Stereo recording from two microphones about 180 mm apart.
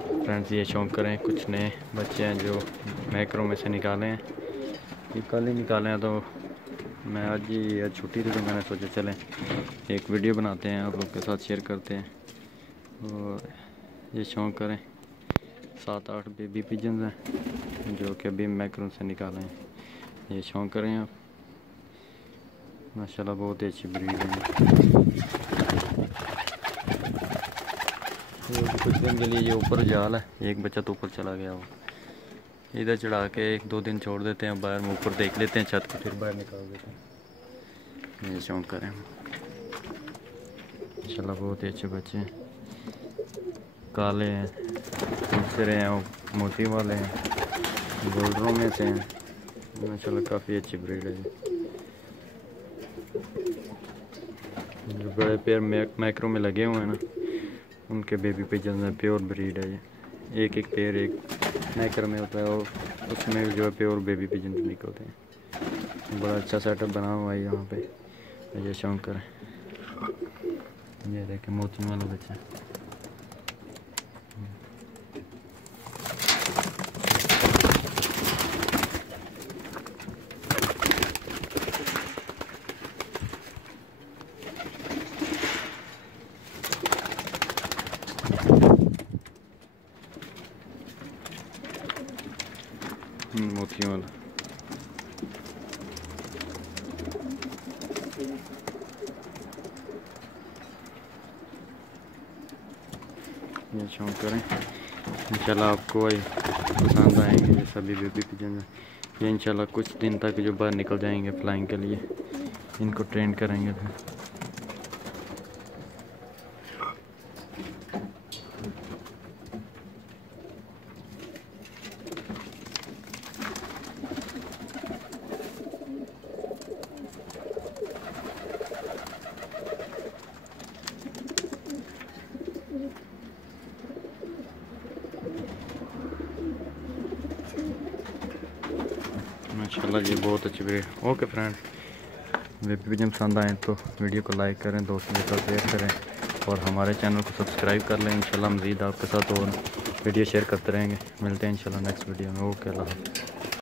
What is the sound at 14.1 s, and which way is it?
Speech, centre (ahead or behind).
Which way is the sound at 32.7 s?
Centre (ahead or behind).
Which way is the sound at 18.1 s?
5° right (ahead or behind).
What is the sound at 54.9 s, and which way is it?
Speech, 5° right (ahead or behind).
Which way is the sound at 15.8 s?
Centre (ahead or behind).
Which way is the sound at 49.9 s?
5° right (ahead or behind).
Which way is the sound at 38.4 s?
15° right (ahead or behind).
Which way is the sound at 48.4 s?
20° right (ahead or behind).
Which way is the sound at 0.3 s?
Centre (ahead or behind).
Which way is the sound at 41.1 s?
5° right (ahead or behind).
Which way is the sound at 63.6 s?
10° right (ahead or behind).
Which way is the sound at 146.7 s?
5° right (ahead or behind).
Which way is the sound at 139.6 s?
Centre (ahead or behind).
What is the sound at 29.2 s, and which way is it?
Speech, 25° right (ahead or behind).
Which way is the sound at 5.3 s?
15° right (ahead or behind).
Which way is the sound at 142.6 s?
15° right (ahead or behind).